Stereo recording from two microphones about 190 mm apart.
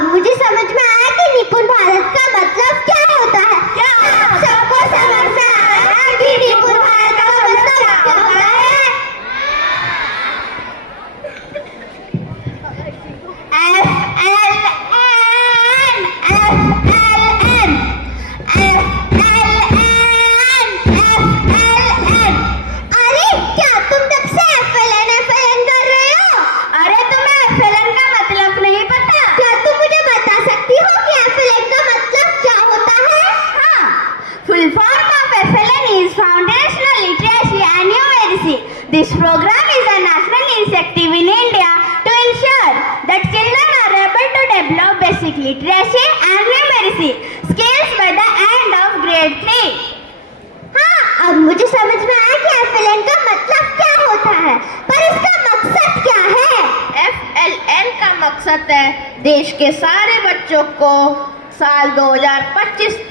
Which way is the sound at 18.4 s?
50° left (ahead or behind).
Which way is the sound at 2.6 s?
40° left (ahead or behind).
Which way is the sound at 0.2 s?
40° left (ahead or behind).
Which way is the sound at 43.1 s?
45° left (ahead or behind).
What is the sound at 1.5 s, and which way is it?
Giggle, 40° left (ahead or behind).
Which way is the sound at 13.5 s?
40° left (ahead or behind).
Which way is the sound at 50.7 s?
40° left (ahead or behind).